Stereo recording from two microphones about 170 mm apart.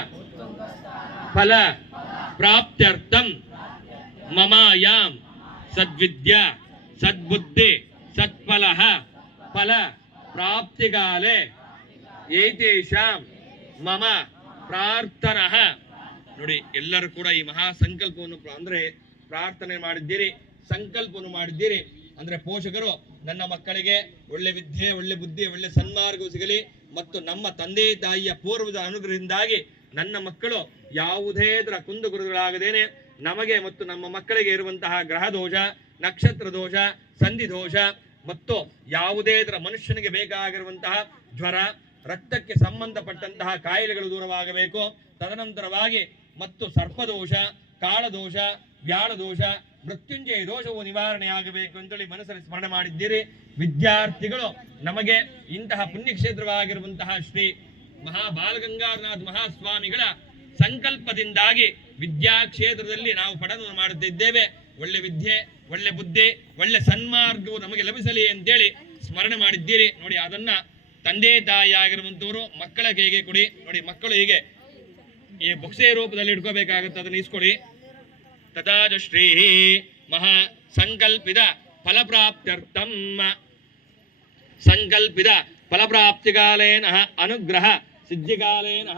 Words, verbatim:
फल प्राप्त्यर्थम ममायाम सद्विद्या सद्बुद्धि सत्फलः फल प्राप्तिकाले एतेषां मम प्रार्थनः ನೋಡಿ ಎಲ್ಲರೂ ಕೂಡ ಈ ಮಹಾ ಸಂಕಲ್ಪವನ್ನು ಅಂದ್ರೆ ಪ್ರಾರ್ಥನೆ ಮಾಡಿದ್ದೀರಿ ಸಂಕಲ್ಪವನ್ನು ಮಾಡಿದ್ದೀರಿ ಅಂದ್ರೆ ಪೋಷಕರು ನನ್ನ ಮಕ್ಕಳಿಗೆ ಒಳ್ಳೆ ವಿದ್ಯೆ ಒಳ್ಳೆ ಬುದ್ಧಿ ಒಳ್ಳೆ ಸನ್ಮಾರ್ಗವು ಸಿಗಲಿ ಮತ್ತು ನಮ್ಮ ತಂದೆ ತಾಯಿಯ ಪೂರ್ವದ ಅನುಗ್ರಹದಿಂದಾಗಿ ನನ್ನ ಮಕ್ಕಳು ಯಾವುದೇ ತರ ಕುಂದುಗುರುಗಳಾಗದೇನೆ ನಮಗೆ ಮತ್ತು ನಮ್ಮ ಮಕ್ಕಳಿಗೆ ಇರುವಂತಹ ಗ್ರಹ ದೋಷ ನಕ್ಷತ್ರ ದೋಷ ಸಂಧಿ ದೋಷ ಮತ್ತು ಯಾವುದೇ ತರ ಮನುಷ್ಯನಿಗೆ ಬೇಕಾಗಿರುವಂತಹ ಜ್ವರ ರಕ್ತಕ್ಕೆ ಸಂಬಂಧಪಟ್ಟಂತಹ ಕಾಯಿಲೆಗಳು ದೂರವಾಗಬೇಕು ತದನಂತರವಾಗಿ ಮತ್ತು ಸರ್ಪದೋಷ ಕಾಳದೋಷ ವ್ಯಾಳ ದೋಷ ಮೃತ್ಯುಂಜಯ ದೋಷವು ನಿವಾರಣೆಯಾಗಬೇಕು ಅಂತೇಳಿ ಮನಸ್ಸಲ್ಲಿ ಸ್ಮರಣೆ ಮಾಡಿದ್ದೀರಿ ವಿದ್ಯಾರ್ಥಿಗಳು ನಮಗೆ ಇಂತಹ ಪುಣ್ಯಕ್ಷೇತ್ರವಾಗಿರುವಂತಹ ಶ್ರೀ ಮಹಾಬಾಲಗಂಗಾಧರನಾಥ ಮಹಾಸ್ವಾಮಿಗಳ ಸಂಕಲ್ಪದಿಂದಾಗಿ ವಿದ್ಯಾ ಕ್ಷೇತ್ರದಲ್ಲಿ ನಾವು ಪಠನ ಮಾಡುತ್ತಿದ್ದೇವೆ ಒಳ್ಳೆ ವಿದ್ಯೆ ಒಳ್ಳೆ ಬುದ್ಧಿ ಒಳ್ಳೆ ಸನ್ಮಾರ್ಗವು ನಮಗೆ ಲಭಿಸಲಿ ಅಂತೇಳಿ ಸ್ಮರಣೆ ಮಾಡಿದ್ದೀರಿ ನೋಡಿ ಅದನ್ನ ತಂದೆ ತಾಯಿ ಆಗಿರುವಂತವರು ಮಕ್ಕಳ ಕೈಗೆ ಕೊಡಿ ನೋಡಿ ಮಕ್ಕಳು ಹೀಗೆ ಈ ಬೊಕ್ಸೆ ರೂಪದಲ್ಲಿ ಇಟ್ಕೋಬೇಕಾಗುತ್ತೆ ಅದನ್ನ ಇಸ್ಕೊಡಿ ತಥಾಚ ಶ್ರೀ ಮಹಾ ಸಂಕಲ್ಪಿತ ಫಲಪ್ರಾಪ್ತ್ಯರ್ಥಂ ಸಂಕಲ್ಪಿತ ಫಲಪ್ರಾಪ್ತಿಕಾಲೇನ ಅನುಗ್ರಹ ಸಿದ್ಧಿಕಾಲೇನ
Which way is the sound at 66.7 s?
40° left (ahead or behind).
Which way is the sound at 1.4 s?
20° left (ahead or behind).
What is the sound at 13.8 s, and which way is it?
Speech, 5° right (ahead or behind).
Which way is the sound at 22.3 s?
65° left (ahead or behind).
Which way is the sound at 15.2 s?
25° left (ahead or behind).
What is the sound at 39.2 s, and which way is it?
A man's voice, 15° left (ahead or behind).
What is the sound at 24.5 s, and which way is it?
A man's voice, 75° left (ahead or behind).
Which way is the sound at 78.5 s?
40° left (ahead or behind).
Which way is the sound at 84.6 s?
55° left (ahead or behind).